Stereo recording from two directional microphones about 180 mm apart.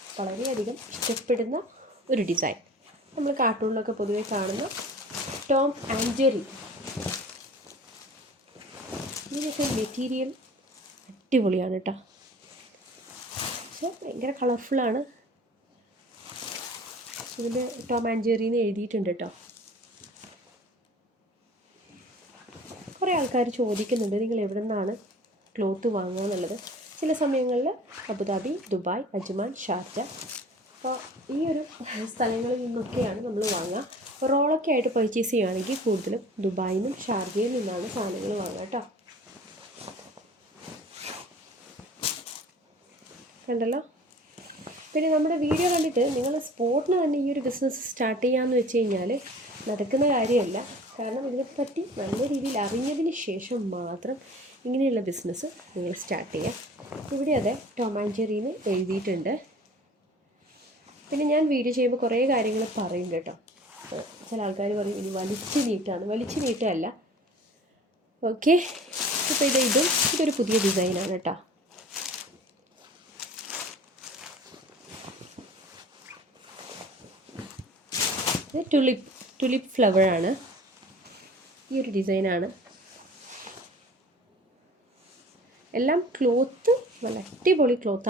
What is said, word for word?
വളരെയധികം ഇഷ്ടപ്പെടുന്ന ഒരു ഡിസൈൻ. നമ്മൾ കാർട്ടൂണിലൊക്കെ പൊതുവെ കാണുന്ന ടോം ആൻഡ് ജെറി. ഇതിനൊക്കെ മെറ്റീരിയൽ അടിപൊളിയാണ് കേട്ടോ. പക്ഷേ ഭയങ്കര കളർഫുള്ളാണ്. ഇതിൽ ടോം ആൻഡ് ജെറിന്ന് എഴുതിയിട്ടുണ്ട് കേട്ടോ. കുറേ ആൾക്കാർ ചോദിക്കുന്നുണ്ട് നിങ്ങൾ എവിടെ നിന്നാണ് ക്ലോത്ത് വാങ്ങുക എന്നുള്ളത്. ചില സമയങ്ങളിൽ അബുദാബി, ദുബായ്, അജ്മാൻ, ഷാർജ, അപ്പോൾ ഈ ഒരു സ്ഥലങ്ങളിൽ നിന്നൊക്കെയാണ് നമ്മൾ വാങ്ങുക. റോളൊക്കെ ആയിട്ട് പർച്ചേസ് ചെയ്യുകയാണെങ്കിൽ കൂടുതലും ദുബായിൽ നിന്നും ഷാർജയിൽ നിന്നാണ് സാധനങ്ങൾ വാങ്ങുക കേട്ടോ. കണ്ടല്ലോ. പിന്നെ നമ്മുടെ വീഡിയോ കണ്ടിട്ട് നിങ്ങൾ സ്പോട്ടിന് തന്നെ ഈ ഒരു ബിസിനസ് സ്റ്റാർട്ട് ചെയ്യാമെന്ന് വെച്ച് കഴിഞ്ഞാൽ നടക്കുന്ന കാര്യമല്ല. കാരണം ഇതിനെപ്പറ്റി നല്ല രീതിയിൽ അറിഞ്ഞതിന് ശേഷം മാത്രം ഇങ്ങനെയുള്ള ബിസിനസ് നിങ്ങൾ സ്റ്റാർട്ട് ചെയ്യുക. ഇവിടെ അതെ ടോം ആൻഡ് ജെറിന്ന് എഴുതിയിട്ടുണ്ട്. പിന്നെ ഞാൻ വീഡിയോ ചെയ്യുമ്പോൾ കുറേ കാര്യങ്ങൾ പറയും കേട്ടോ. ചില ആൾക്കാർ പറയും ഇനി വലിച്ചു നീട്ടാണ്. വലിച്ചു നീട്ടമല്ല. ഓക്കെ, ഇപ്പോൾ ഇത് ഇതും ഇതൊരു പുതിയ ഡിസൈനാണ് കേട്ടോ. ഇത് ടുലിപ്പ് ടുലിപ്പ് ഫ്ലവറാണ്. ഈ ഒരു ഡിസൈനാണ്. എല്ലാം ക്ലോത്ത് നല്ല അടിപൊളി ക്ലോത്ത്.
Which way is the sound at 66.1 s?
40° right (ahead or behind).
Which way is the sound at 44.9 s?
55° right (ahead or behind).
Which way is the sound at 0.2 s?
35° right (ahead or behind).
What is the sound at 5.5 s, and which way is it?
A woman's voice, 40° right (ahead or behind).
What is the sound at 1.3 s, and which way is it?
Speech, 45° right (ahead or behind).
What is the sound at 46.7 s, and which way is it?
Speech, 50° right (ahead or behind).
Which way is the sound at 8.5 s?
35° right (ahead or behind).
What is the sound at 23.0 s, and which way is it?
Speech, 45° right (ahead or behind).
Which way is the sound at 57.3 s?
45° right (ahead or behind).